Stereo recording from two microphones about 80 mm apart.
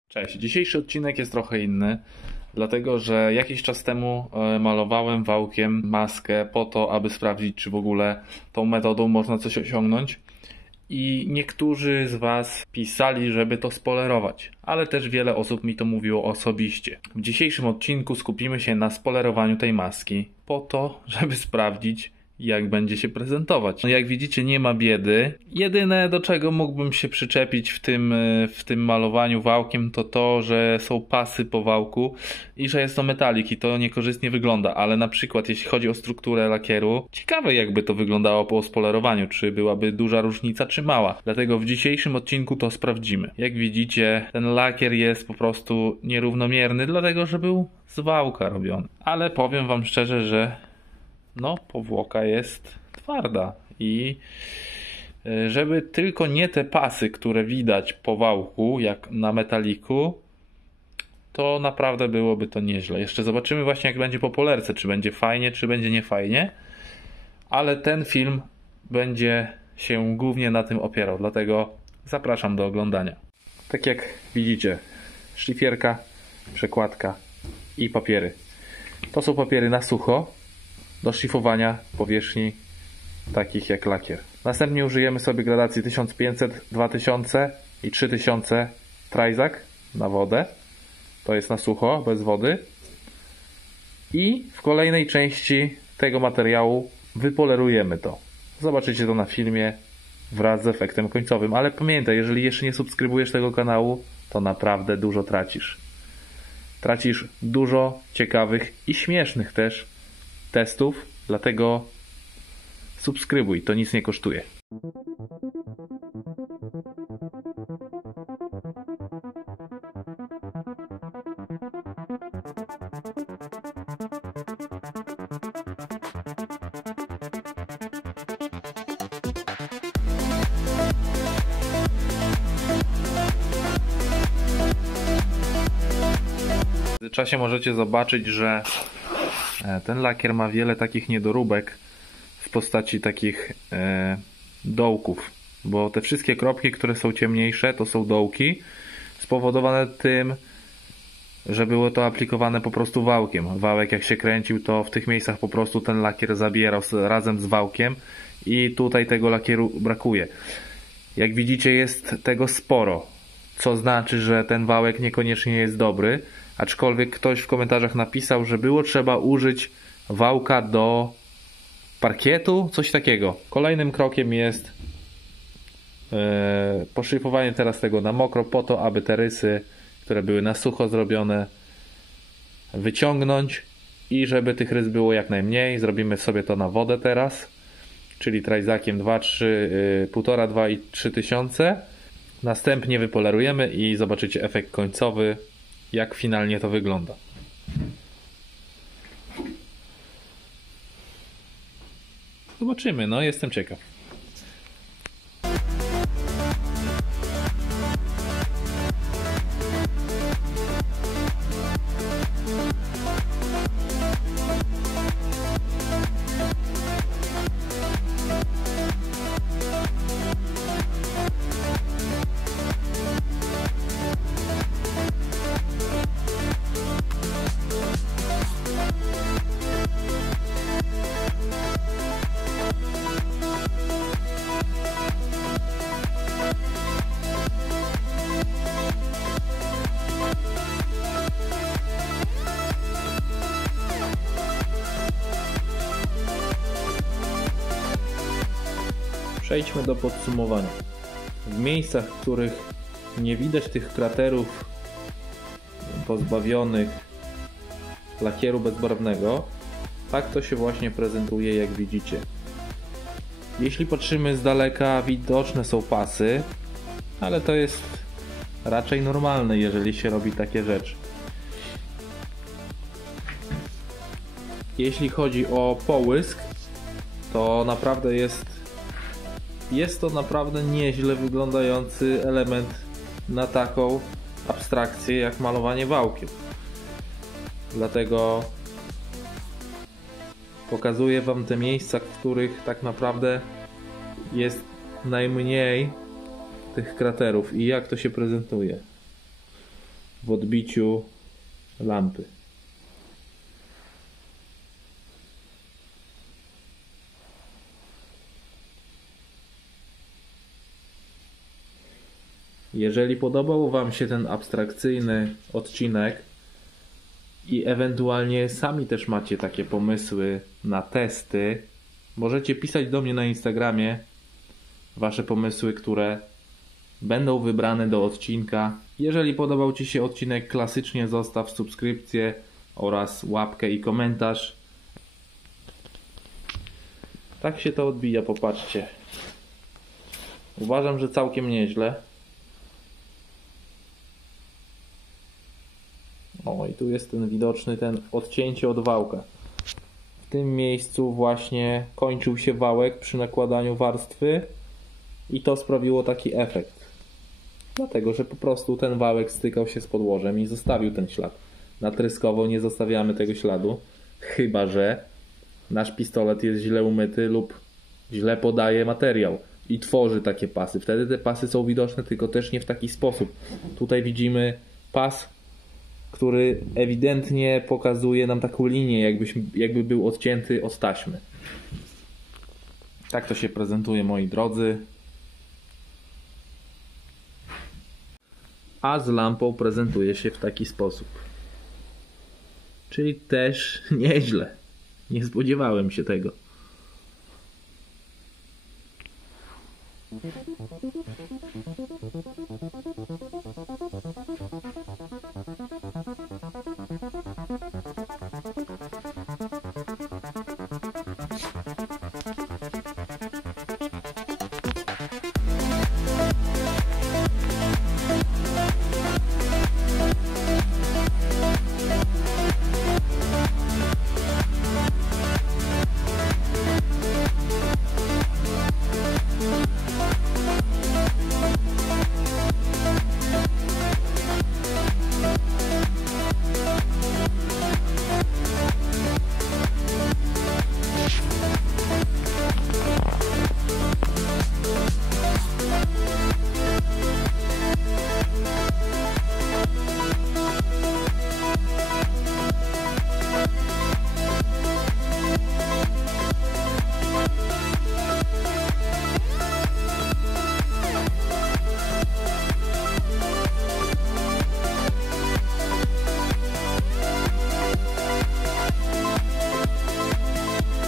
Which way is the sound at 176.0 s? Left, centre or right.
Centre.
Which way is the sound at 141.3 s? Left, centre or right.
Right.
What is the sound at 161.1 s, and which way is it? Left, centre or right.
Speech, right.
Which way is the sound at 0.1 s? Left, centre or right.
Right.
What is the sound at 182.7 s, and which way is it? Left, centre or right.
Speech, centre.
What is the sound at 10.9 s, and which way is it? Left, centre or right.
Speech, right.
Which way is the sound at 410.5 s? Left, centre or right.
Centre.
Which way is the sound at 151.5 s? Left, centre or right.
Right.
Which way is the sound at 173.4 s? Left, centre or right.
Centre.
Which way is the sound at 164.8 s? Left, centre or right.
Right.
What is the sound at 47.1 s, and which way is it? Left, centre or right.
Speech, right.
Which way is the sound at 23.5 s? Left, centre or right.
Right.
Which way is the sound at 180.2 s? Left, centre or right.
Centre.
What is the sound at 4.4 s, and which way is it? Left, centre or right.
Speech, right.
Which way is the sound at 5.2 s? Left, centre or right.
Right.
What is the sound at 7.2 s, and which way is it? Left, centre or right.
Speech, right.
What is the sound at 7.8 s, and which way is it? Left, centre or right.
Speech, right.